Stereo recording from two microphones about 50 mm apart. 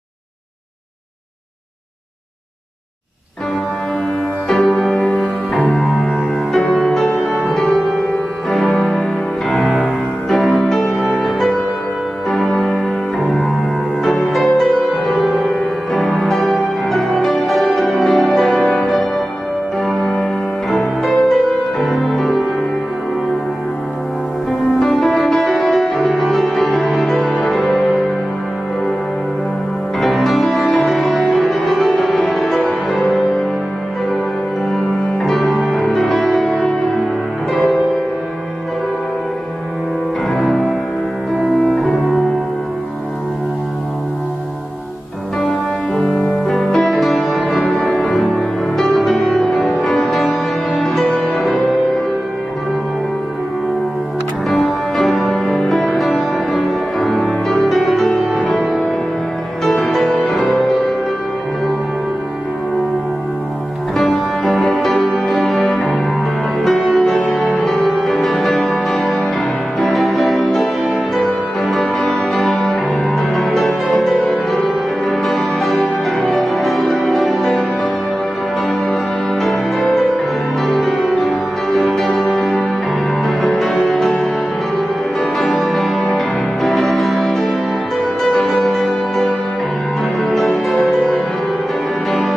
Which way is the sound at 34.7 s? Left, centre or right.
Centre.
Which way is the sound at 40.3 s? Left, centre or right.
Centre.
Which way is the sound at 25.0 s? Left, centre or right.
Centre.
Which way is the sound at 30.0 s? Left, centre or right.
Centre.